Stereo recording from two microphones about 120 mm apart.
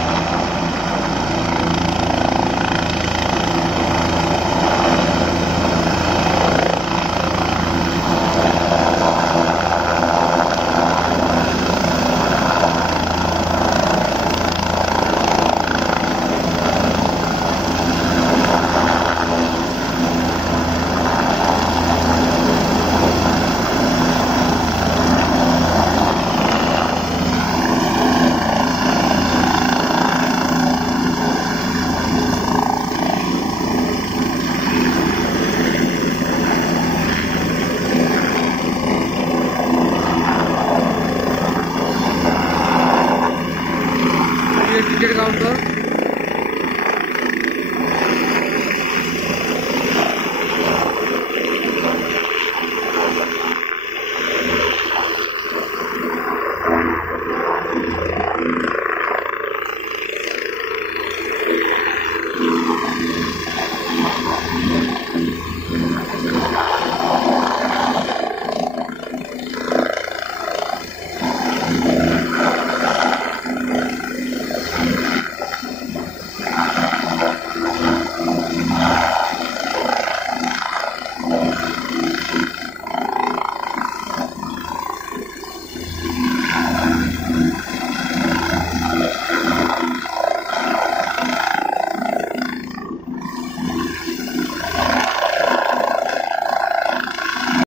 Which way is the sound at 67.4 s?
5° right (ahead or behind).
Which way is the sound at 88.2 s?
5° right (ahead or behind).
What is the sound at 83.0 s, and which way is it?
Roar, 10° right (ahead or behind).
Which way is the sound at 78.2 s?
Centre (ahead or behind).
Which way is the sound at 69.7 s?
5° right (ahead or behind).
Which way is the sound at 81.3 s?
Centre (ahead or behind).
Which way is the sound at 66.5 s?
Centre (ahead or behind).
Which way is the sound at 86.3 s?
5° right (ahead or behind).